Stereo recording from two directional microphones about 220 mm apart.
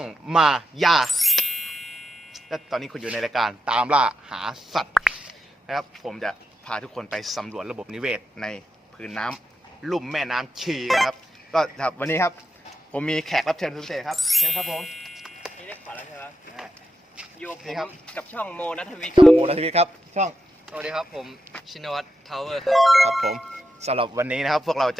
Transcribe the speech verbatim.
มายาและตอนนี้คุณอยู่ในรายการตามล่าหาสัตว์นะครับผมจะพาทุกคนไปสำรวจระบบนิเวศในพื้นน้ำลุ่มแม่น้ำชีนะครับก็ครับวันนี้ครับผมมีแขกรับเชิญพิเศษครับเชิญครับผมนี่ได้ขอแล้วใช่ไหมโยบผมกับช่องโมนัทวิทย์ครับโมนัทวิทย์ครับช่องสวัสดีครับผมชินวัตรทาวเวอร์ครับครับผมสำหรับวันนี้นะครับพวกเรา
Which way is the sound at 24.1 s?
10° right (ahead or behind).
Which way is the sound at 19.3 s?
25° right (ahead or behind).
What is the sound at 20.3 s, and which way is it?
Speech, 5° right (ahead or behind).